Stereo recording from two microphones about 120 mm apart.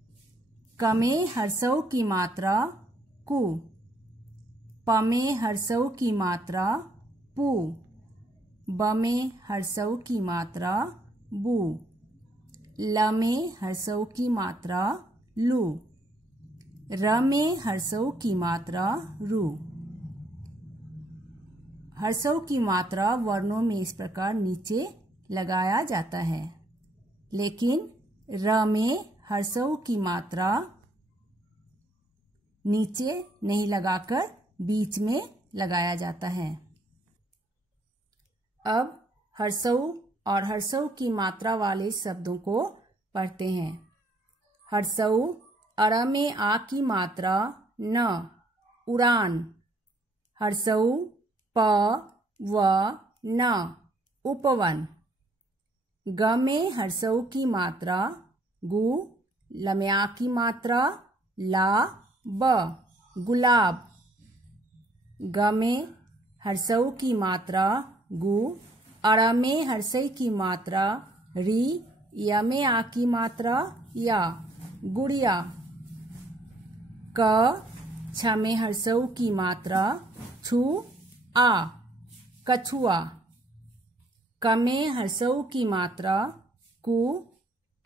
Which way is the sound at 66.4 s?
35° right (ahead or behind).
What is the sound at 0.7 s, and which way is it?
A woman's voice, 30° right (ahead or behind).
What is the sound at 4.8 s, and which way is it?
A woman's voice, 30° right (ahead or behind).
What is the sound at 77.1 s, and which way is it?
A woman's voice, 35° right (ahead or behind).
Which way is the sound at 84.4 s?
40° right (ahead or behind).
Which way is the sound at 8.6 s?
30° right (ahead or behind).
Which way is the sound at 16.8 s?
30° right (ahead or behind).